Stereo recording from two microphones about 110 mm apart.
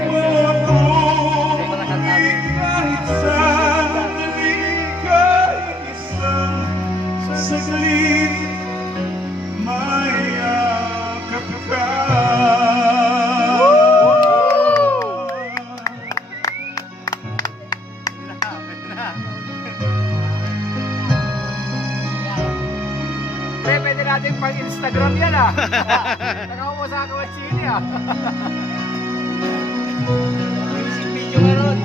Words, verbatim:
Pwede natin pang-Instagram yan ah. Nakaupo sa akin ang sili ah. Music video nga ron.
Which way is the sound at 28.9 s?
20° right (ahead or behind).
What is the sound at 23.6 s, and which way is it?
Music, 25° left (ahead or behind).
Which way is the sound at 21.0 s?
5° left (ahead or behind).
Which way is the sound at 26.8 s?
25° left (ahead or behind).